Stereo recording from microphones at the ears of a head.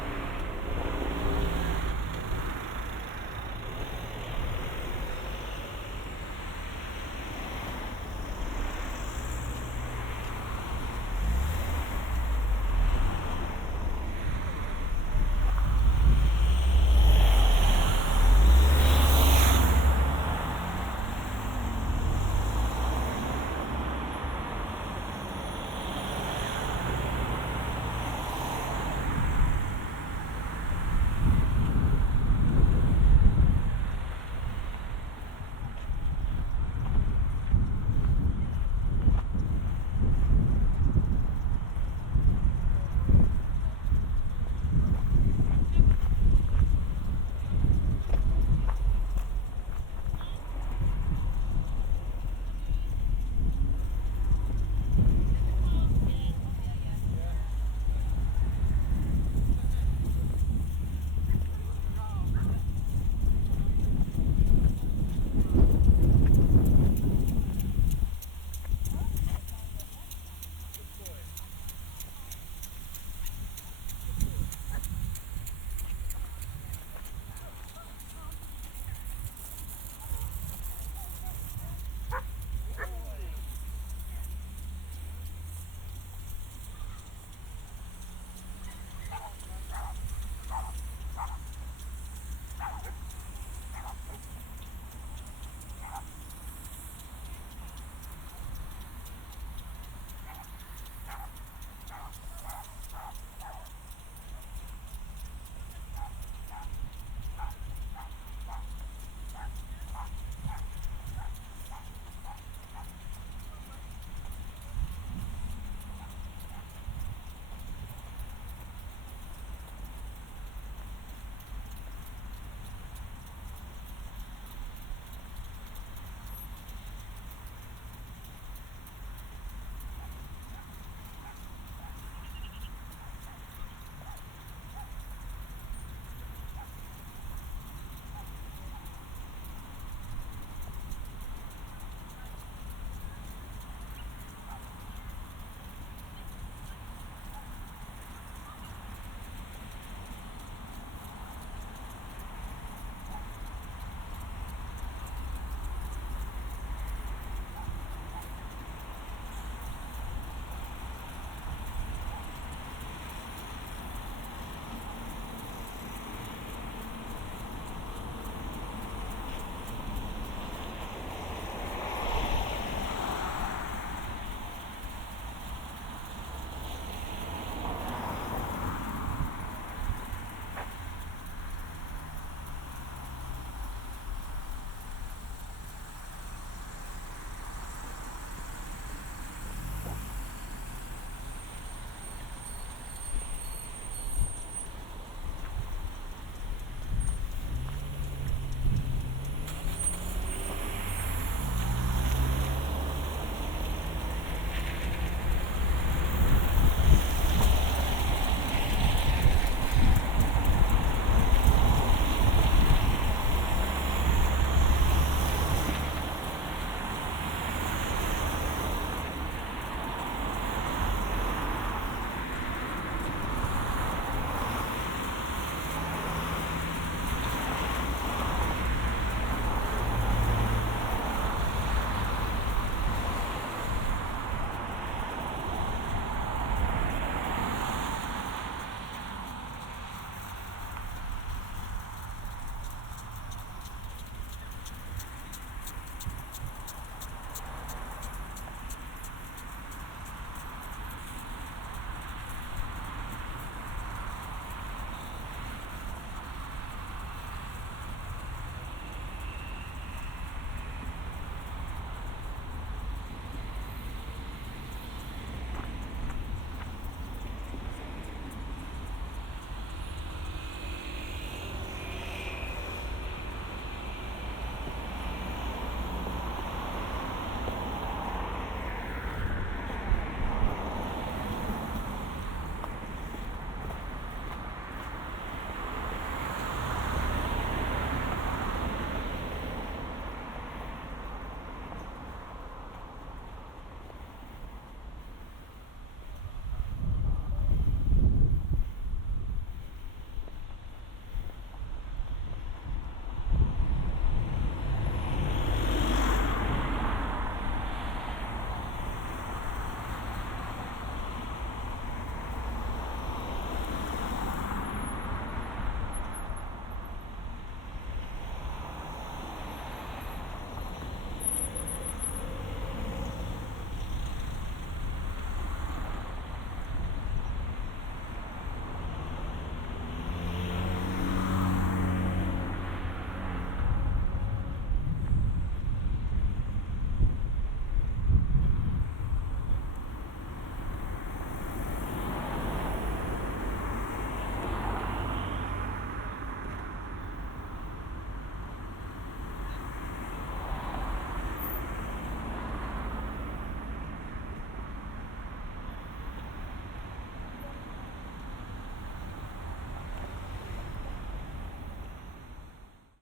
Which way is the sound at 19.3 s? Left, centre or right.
Right.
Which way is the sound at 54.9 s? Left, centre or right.
Right.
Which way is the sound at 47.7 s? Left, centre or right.
Right.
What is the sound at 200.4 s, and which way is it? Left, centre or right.
Vehicle, right.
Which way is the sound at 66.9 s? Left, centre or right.
Right.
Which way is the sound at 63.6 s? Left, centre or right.
Right.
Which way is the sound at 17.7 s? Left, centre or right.
Right.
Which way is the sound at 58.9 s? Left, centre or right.
Right.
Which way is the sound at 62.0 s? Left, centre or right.
Right.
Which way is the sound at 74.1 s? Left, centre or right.
Right.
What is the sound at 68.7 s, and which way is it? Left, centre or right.
Clip-clop, left.